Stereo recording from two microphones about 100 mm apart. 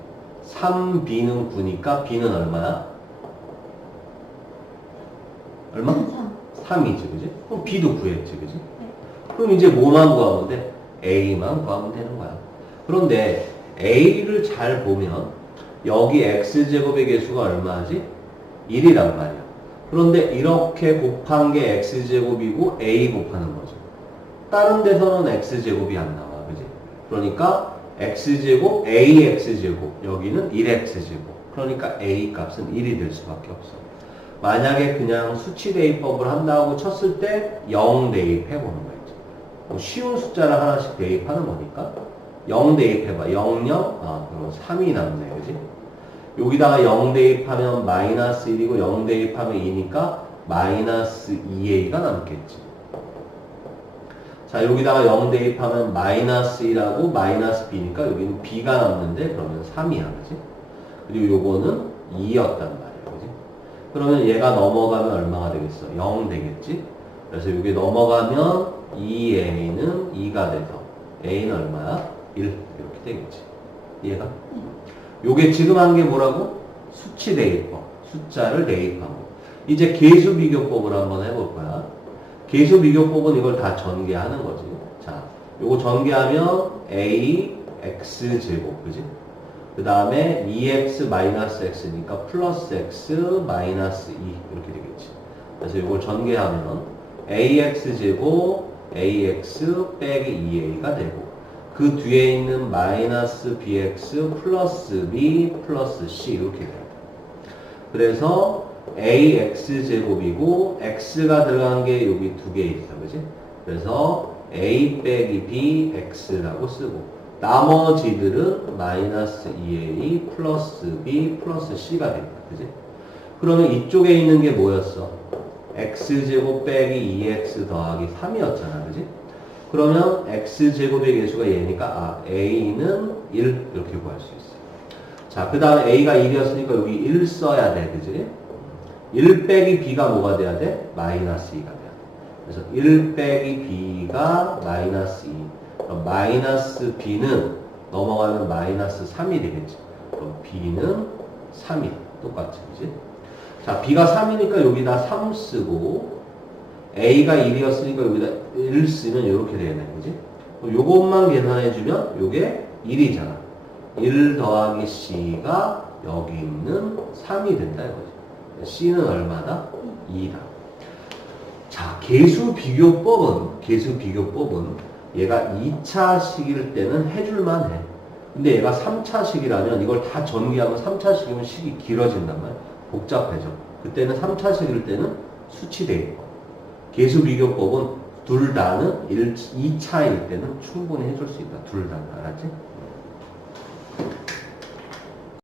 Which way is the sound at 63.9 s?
Centre (ahead or behind).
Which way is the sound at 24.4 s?
Centre (ahead or behind).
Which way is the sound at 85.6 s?
5° right (ahead or behind).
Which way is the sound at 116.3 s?
10° right (ahead or behind).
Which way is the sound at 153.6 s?
Centre (ahead or behind).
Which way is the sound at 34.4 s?
Centre (ahead or behind).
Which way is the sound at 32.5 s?
15° right (ahead or behind).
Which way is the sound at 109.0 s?
Centre (ahead or behind).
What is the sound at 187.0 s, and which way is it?
A man's voice, centre (ahead or behind).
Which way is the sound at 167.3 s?
Centre (ahead or behind).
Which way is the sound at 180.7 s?
15° right (ahead or behind).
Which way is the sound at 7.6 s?
15° right (ahead or behind).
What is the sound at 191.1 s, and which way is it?
A man's voice, 15° right (ahead or behind).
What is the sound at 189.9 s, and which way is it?
A man's voice, 10° right (ahead or behind).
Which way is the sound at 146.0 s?
Centre (ahead or behind).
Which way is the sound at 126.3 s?
Centre (ahead or behind).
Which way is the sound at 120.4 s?
Centre (ahead or behind).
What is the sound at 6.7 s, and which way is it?
A man's voice, centre (ahead or behind).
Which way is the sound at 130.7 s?
Centre (ahead or behind).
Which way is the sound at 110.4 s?
Centre (ahead or behind).